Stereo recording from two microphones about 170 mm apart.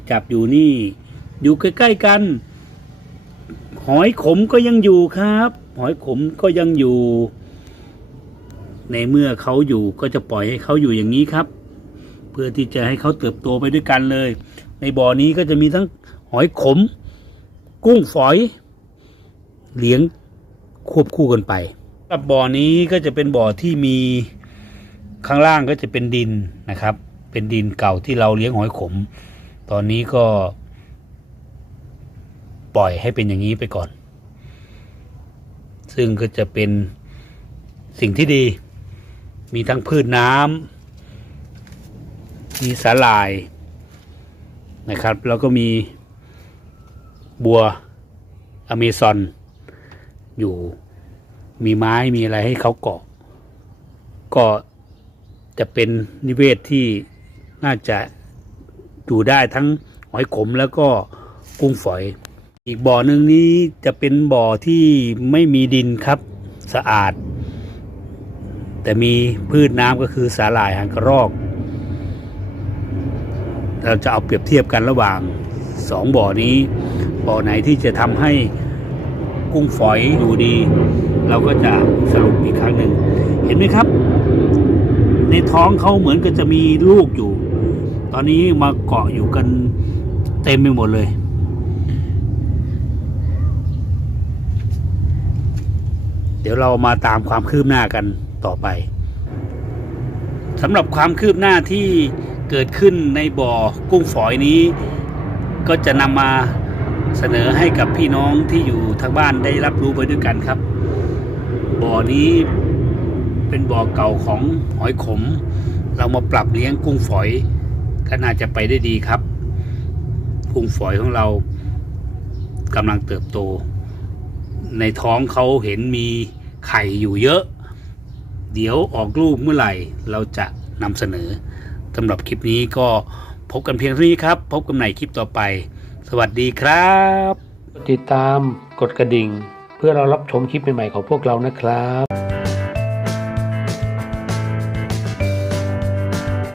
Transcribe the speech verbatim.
จับอยู่นี่อยู่ใกล้ๆกันหอยขมก็ยังอยู่ครับหอยขมก็ยังอยู่ในเมื่อเขาอยู่ก็จะปล่อยให้เขาอยู่อย่างนี้ครับเพื่อที่จะให้เขาเติบโตไปด้วยกันเลยในบ่อนี้ก็จะมีทั้งหอยขมกุ้งฝอยเลี้ยงควบคู่กันไปครับบ่อนี้ก็จะเป็นบ่อที่มีข้างล่างก็จะเป็นดินนะครับเป็นดินเก่าที่เราเลี้ยงหอยขมตอนนี้ก็ปล่อยให้เป็นอย่างนี้ไปก่อนซึ่งก็จะเป็นสิ่งที่ดีมีทั้งพืชน้ำมีสาหร่ายนะครับแล้วก็มีบัวอเมซอนอยู่มีไม้มีอะไรให้เขาเกาะก็จะเป็นนิเวศที่น่าจะอยู่ได้ทั้งหอยขมแล้วก็กุ้งฝอยอีกบ่อหนึ่งนี้จะเป็นบ่อที่ไม่มีดินครับสะอาดแต่มีพืชน้ำก็คือสาหร่ายหางกระรอกเราจะเอาเปรียบเทียบกันระหว่างสองบ่อนี้บ่อไหนที่จะทำให้กุ้งฝอยอยู่ดีเราก็จะสรุปอีกครั้งหนึ่งเห็นไหมครับในท้องเขาเหมือนกับจะมีลูกอยู่ตอนนี้มาเกาะอยู่กันเต็มไปหมดเลยเดี๋ยวเรามาตามความคืบหน้ากันต่อไปสำหรับความคืบหน้าที่เกิดขึ้นในบ่อกุ้งฝอยนี้ก็จะนำมาเสนอให้กับพี่น้องที่อยู่ทางบ้านได้รับรู้ไปด้วยกันครับบ่อนี้เป็นบ่อเก่าของหอยขมเรามาปรับเลี้ยงกุ้งฝอยก็น่าจะไปได้ดีครับกุ้งฝอยของเรากำลังเติบโตในท้องเขาเห็นมีไข่อยู่เยอะเดี๋ยวออกลูกเมื่อไหร่เราจะนำเสนอสำหรับคลิปนี้ก็พบกันเพียงเท่านี้ครับพบกันใหม่คลิปต่อไปสวัสดีครับติดตามกดกระดิ่งเพื่อเรารับชมคลิปใหม่ๆของพวกเรานะครับ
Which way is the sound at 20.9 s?
20° left (ahead or behind).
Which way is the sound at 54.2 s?
15° left (ahead or behind).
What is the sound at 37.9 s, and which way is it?
Speech, 5° left (ahead or behind).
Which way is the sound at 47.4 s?
5° left (ahead or behind).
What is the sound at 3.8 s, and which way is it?
Speech, 10° left (ahead or behind).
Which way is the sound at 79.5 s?
15° left (ahead or behind).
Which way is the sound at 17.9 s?
25° left (ahead or behind).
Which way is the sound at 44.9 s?
10° left (ahead or behind).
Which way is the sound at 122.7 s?
5° left (ahead or behind).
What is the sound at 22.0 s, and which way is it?
Speech, centre (ahead or behind).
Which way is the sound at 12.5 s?
10° left (ahead or behind).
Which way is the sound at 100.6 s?
10° left (ahead or behind).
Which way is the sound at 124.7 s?
5° left (ahead or behind).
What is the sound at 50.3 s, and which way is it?
Speech, 10° left (ahead or behind).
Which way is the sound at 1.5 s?
30° right (ahead or behind).